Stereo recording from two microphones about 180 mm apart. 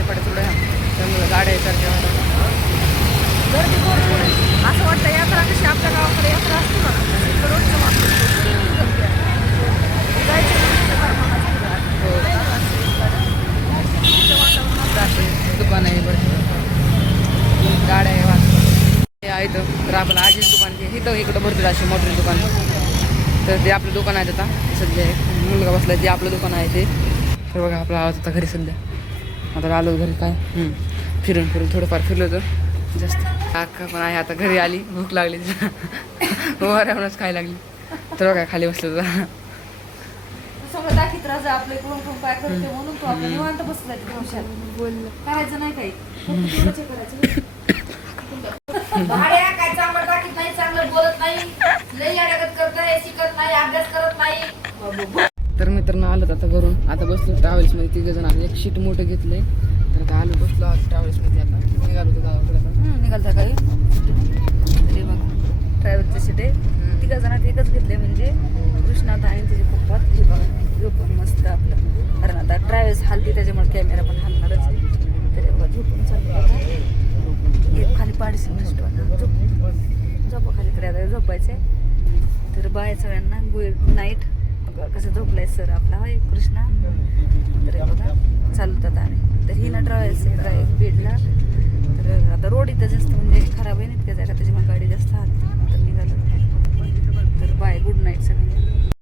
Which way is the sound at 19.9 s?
Centre (ahead or behind).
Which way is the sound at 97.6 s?
5° right (ahead or behind).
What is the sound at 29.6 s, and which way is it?
Speech, 10° right (ahead or behind).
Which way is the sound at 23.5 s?
Centre (ahead or behind).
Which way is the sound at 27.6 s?
5° right (ahead or behind).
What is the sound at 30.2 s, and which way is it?
Speech, 25° right (ahead or behind).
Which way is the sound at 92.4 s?
5° right (ahead or behind).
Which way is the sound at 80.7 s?
5° left (ahead or behind).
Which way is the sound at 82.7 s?
Centre (ahead or behind).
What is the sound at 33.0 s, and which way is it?
Speech, 5° right (ahead or behind).